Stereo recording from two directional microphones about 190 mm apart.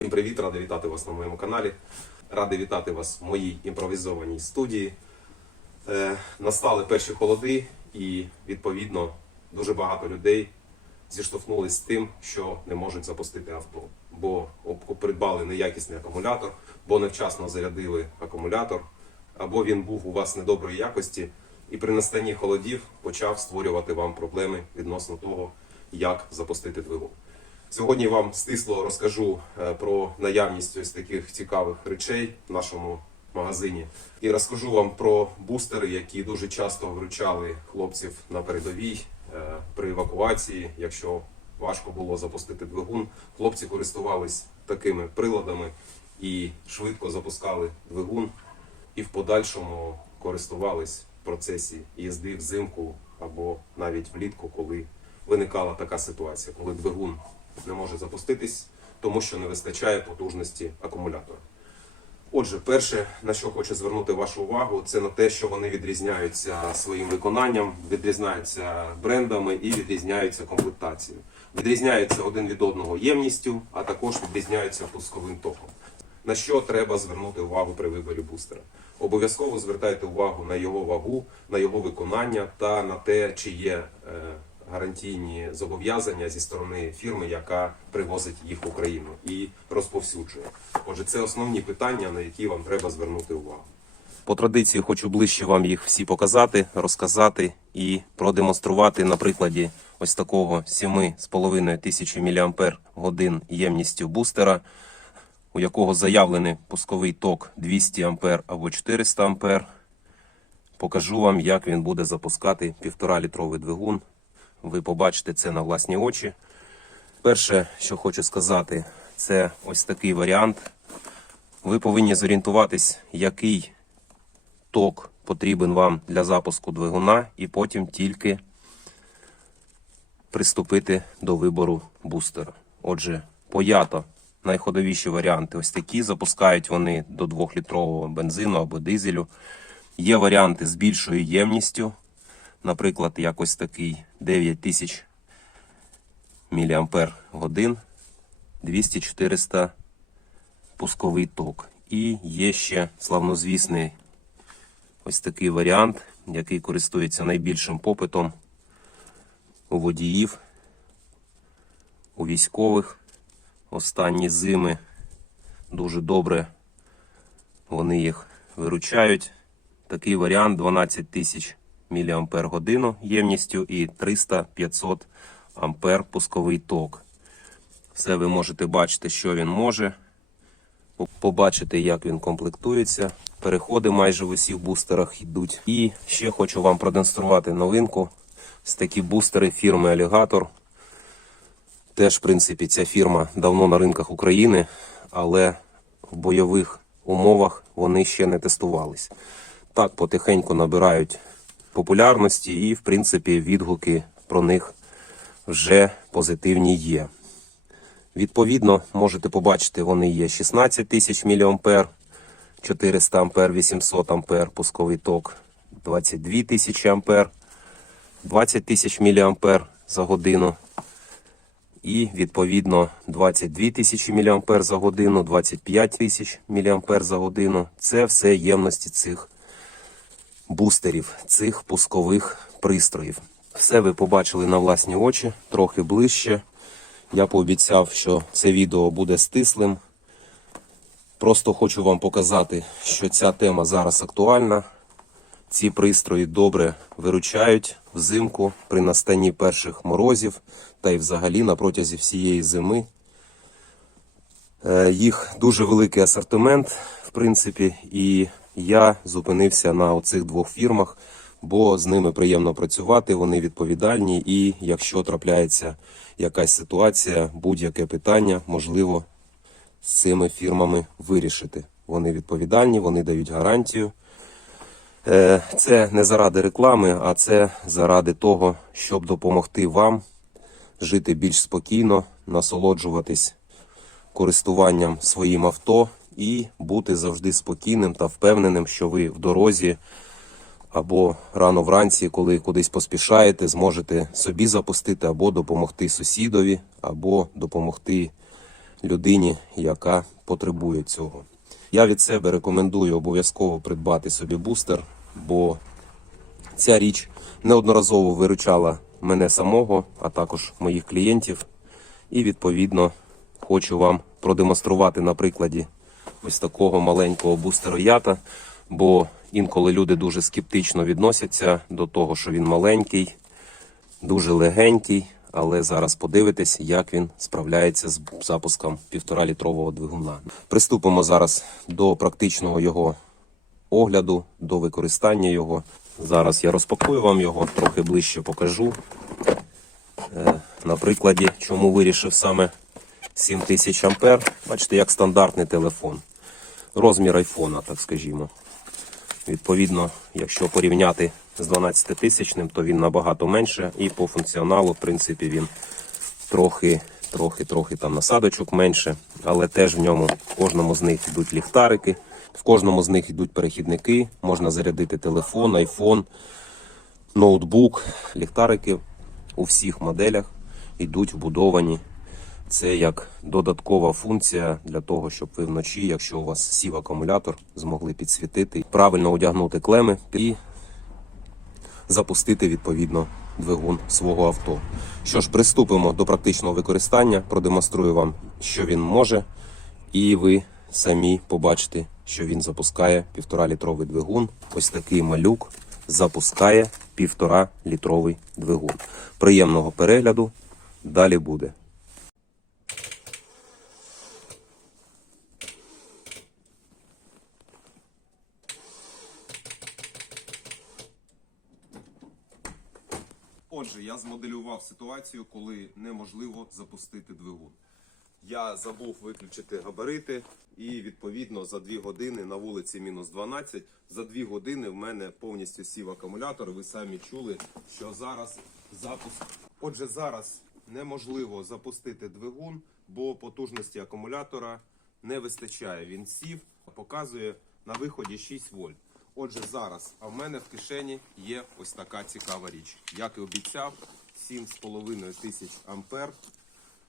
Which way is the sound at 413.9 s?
10° left (ahead or behind).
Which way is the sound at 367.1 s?
20° right (ahead or behind).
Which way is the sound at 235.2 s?
5° right (ahead or behind).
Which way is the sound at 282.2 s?
20° right (ahead or behind).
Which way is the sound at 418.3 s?
20° left (ahead or behind).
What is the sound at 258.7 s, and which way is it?
Speech, 15° right (ahead or behind).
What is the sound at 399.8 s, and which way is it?
Speech, 15° right (ahead or behind).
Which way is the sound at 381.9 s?
15° right (ahead or behind).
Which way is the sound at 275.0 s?
5° right (ahead or behind).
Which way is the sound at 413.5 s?
10° left (ahead or behind).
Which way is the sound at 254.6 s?
20° right (ahead or behind).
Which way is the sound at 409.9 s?
Centre (ahead or behind).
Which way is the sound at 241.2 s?
30° right (ahead or behind).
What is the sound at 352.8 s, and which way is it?
Speech, 10° right (ahead or behind).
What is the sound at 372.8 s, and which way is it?
Speech, 10° right (ahead or behind).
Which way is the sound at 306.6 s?
25° right (ahead or behind).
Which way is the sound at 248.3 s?
10° right (ahead or behind).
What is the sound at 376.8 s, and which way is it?
Speech, 20° right (ahead or behind).